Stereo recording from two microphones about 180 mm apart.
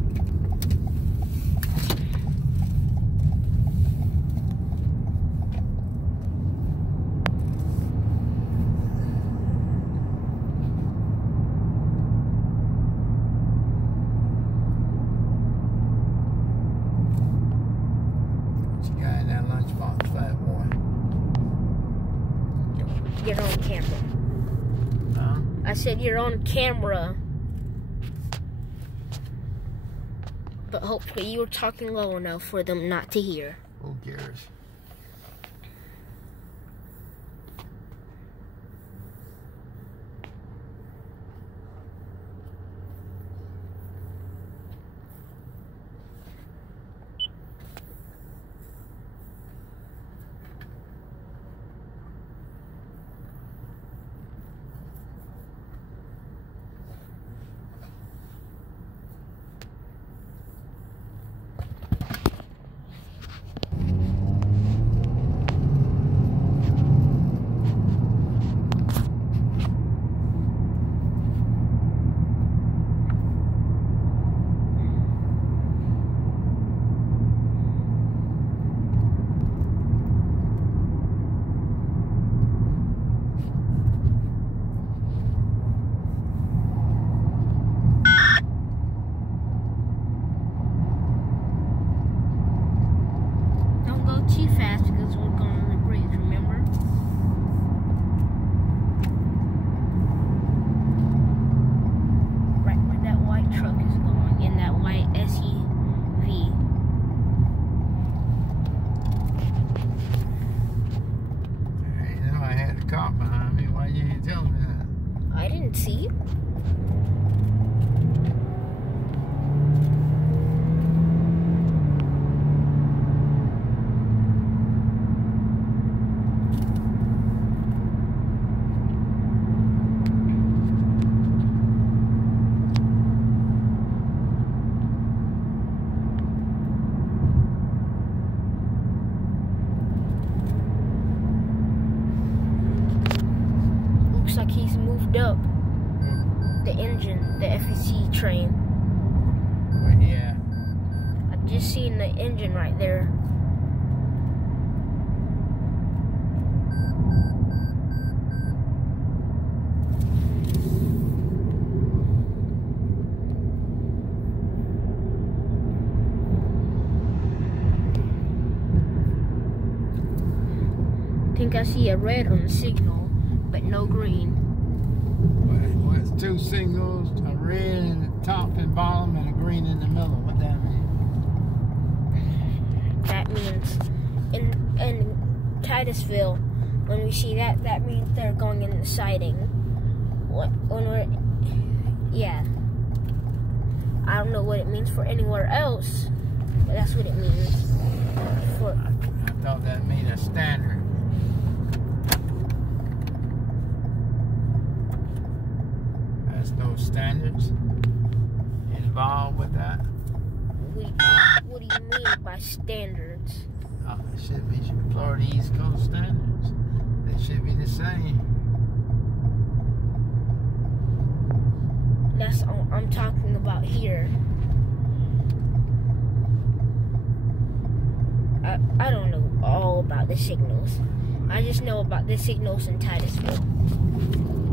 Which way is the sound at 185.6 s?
40° left (ahead or behind).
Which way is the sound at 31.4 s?
55° left (ahead or behind).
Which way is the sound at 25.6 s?
20° left (ahead or behind).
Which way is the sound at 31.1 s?
40° left (ahead or behind).